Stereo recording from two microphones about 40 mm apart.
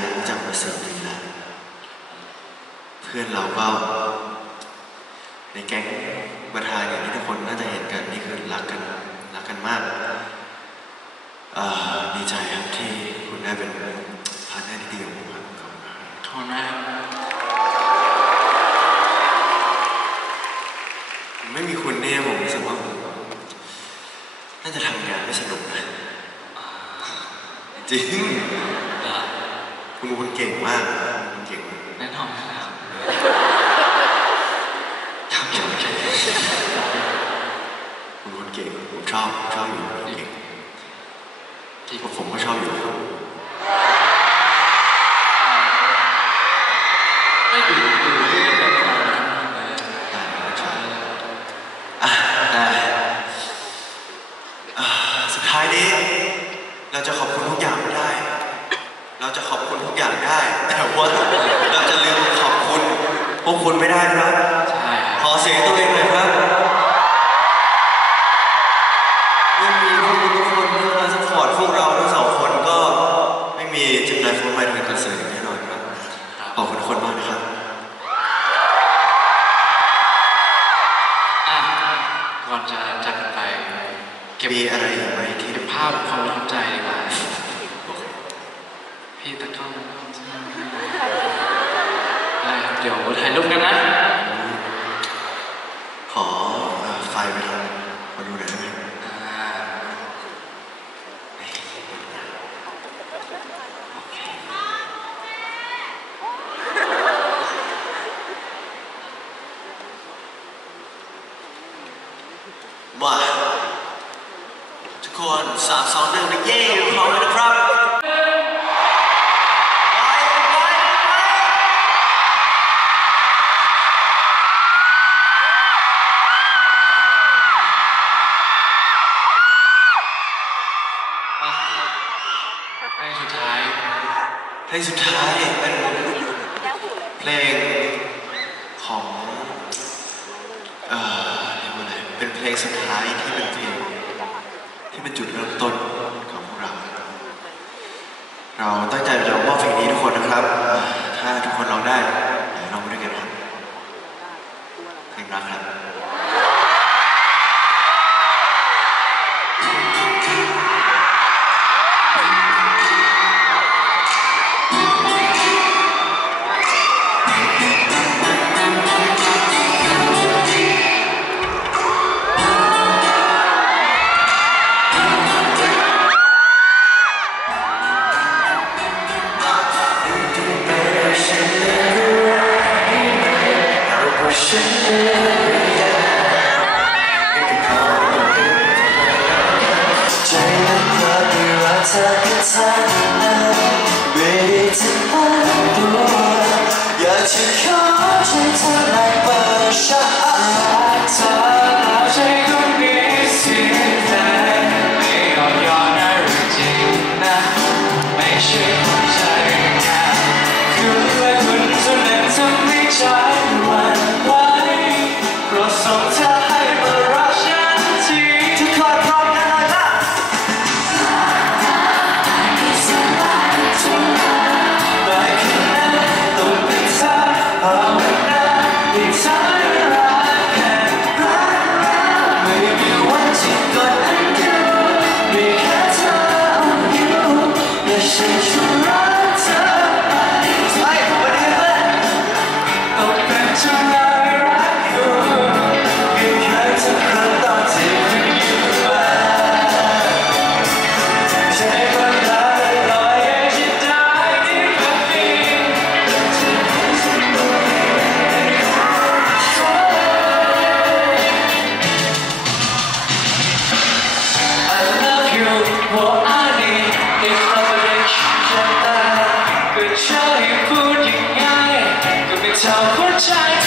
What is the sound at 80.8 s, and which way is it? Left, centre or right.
Music, centre.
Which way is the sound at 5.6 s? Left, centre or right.
Centre.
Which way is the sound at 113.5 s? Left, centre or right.
Centre.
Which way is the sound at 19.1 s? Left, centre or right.
Centre.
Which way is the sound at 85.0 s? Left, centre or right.
Centre.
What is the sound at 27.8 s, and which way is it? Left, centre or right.
A man's voice, centre.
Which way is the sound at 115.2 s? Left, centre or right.
Centre.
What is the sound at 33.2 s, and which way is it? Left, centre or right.
Chuckle, right.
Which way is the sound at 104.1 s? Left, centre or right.
Centre.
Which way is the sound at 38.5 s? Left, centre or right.
Centre.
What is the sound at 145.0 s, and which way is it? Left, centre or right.
A man's voice, centre.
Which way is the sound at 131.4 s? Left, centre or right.
Centre.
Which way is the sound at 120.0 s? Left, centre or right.
Centre.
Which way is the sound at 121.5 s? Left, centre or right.
Right.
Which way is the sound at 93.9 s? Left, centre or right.
Centre.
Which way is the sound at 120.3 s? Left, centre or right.
Centre.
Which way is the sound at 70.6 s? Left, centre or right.
Centre.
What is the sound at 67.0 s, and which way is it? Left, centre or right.
Music, right.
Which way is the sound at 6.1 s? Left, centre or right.
Centre.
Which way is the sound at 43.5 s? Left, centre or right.
Right.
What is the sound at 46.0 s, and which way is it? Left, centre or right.
Music, centre.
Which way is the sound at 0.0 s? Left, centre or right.
Centre.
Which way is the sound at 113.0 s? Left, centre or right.
Centre.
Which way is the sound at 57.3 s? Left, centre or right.
Centre.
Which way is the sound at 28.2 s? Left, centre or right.
Centre.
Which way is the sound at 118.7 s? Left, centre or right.
Right.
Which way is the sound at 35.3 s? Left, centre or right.
Centre.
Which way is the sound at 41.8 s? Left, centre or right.
Centre.